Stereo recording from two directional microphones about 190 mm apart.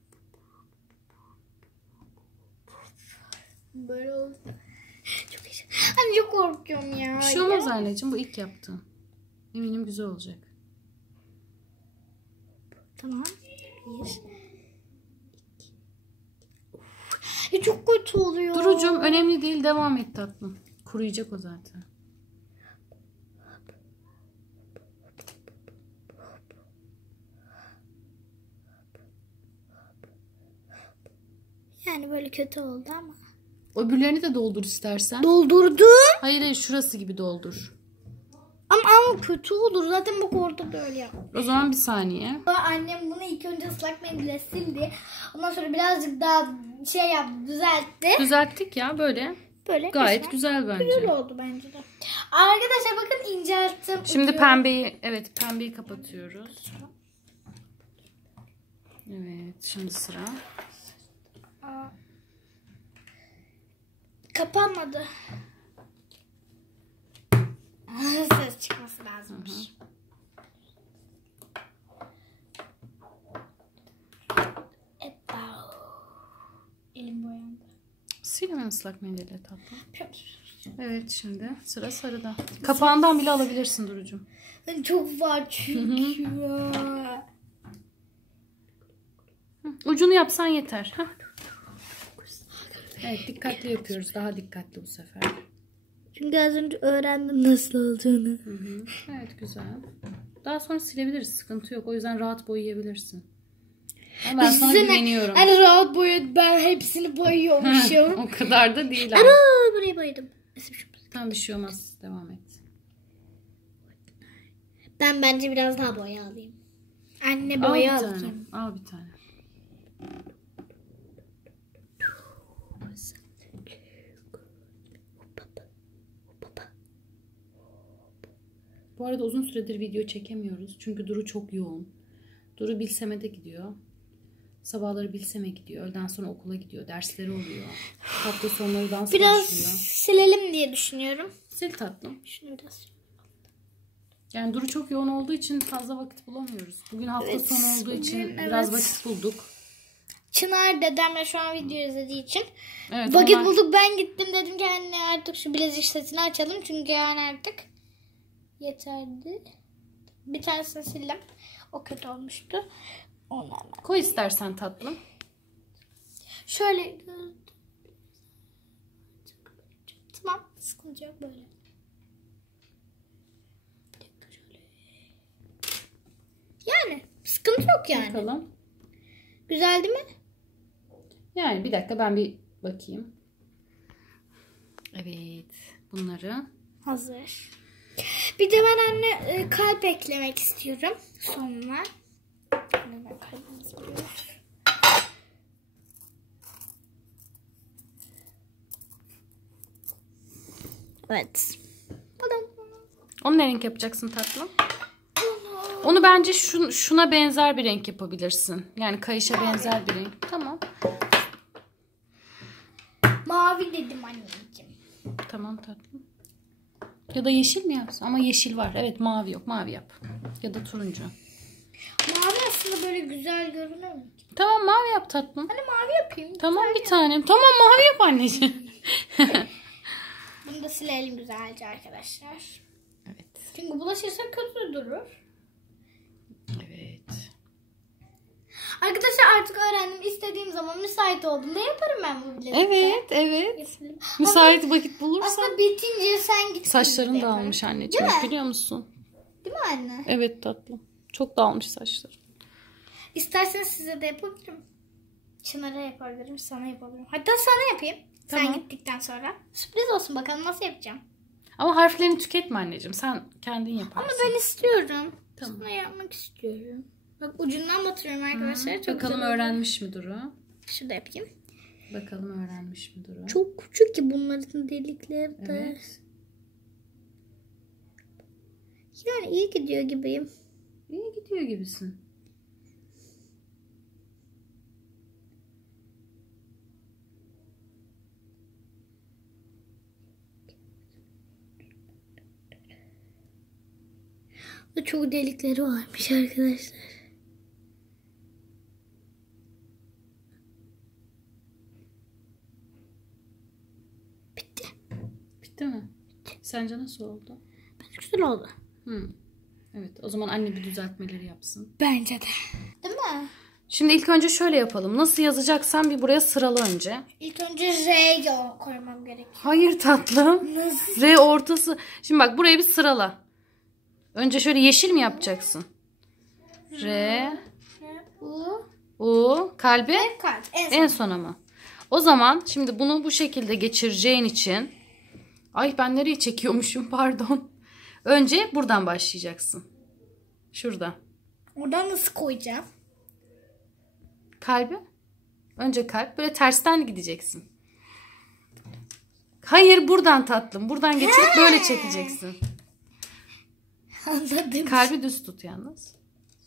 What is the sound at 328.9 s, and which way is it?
A woman's voice, centre (ahead or behind).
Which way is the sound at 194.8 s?
20° left (ahead or behind).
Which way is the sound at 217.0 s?
30° right (ahead or behind).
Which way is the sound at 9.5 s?
15° right (ahead or behind).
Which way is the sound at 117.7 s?
50° right (ahead or behind).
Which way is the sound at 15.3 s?
40° right (ahead or behind).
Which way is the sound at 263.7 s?
35° right (ahead or behind).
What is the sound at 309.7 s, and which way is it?
A woman's voice, centre (ahead or behind).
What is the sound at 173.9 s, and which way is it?
Whispering, 35° right (ahead or behind).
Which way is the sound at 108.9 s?
55° right (ahead or behind).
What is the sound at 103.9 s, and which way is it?
A woman's voice, 50° right (ahead or behind).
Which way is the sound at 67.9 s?
35° right (ahead or behind).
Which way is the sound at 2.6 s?
35° right (ahead or behind).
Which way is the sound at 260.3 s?
45° right (ahead or behind).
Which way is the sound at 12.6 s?
40° right (ahead or behind).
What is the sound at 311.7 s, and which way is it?
Speech, 50° right (ahead or behind).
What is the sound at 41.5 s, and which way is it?
A woman's voice, 15° right (ahead or behind).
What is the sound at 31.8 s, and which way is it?
A child's voice, 40° right (ahead or behind).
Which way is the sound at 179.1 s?
45° right (ahead or behind).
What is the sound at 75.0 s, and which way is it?
Throat clearing, 30° right (ahead or behind).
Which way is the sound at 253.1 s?
55° right (ahead or behind).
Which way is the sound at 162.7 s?
35° right (ahead or behind).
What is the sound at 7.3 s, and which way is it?
A woman's voice, 15° right (ahead or behind).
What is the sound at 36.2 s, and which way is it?
A woman's voice, 20° right (ahead or behind).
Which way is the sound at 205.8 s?
10° right (ahead or behind).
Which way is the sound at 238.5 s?
50° right (ahead or behind).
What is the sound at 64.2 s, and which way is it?
Speech, 40° right (ahead or behind).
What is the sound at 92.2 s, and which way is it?
Whispering, 35° right (ahead or behind).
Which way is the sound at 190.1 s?
50° right (ahead or behind).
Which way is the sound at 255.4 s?
35° right (ahead or behind).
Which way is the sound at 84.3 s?
40° right (ahead or behind).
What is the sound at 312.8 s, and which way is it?
A child's voice, 20° right (ahead or behind).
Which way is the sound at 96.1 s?
40° right (ahead or behind).